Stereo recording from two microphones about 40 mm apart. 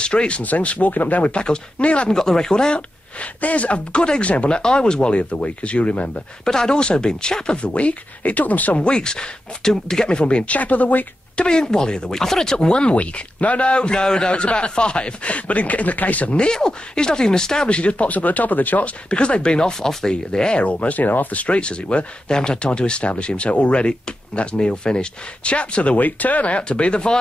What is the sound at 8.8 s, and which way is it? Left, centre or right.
Speech, left.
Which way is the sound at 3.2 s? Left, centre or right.
Left.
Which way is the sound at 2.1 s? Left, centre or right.
Centre.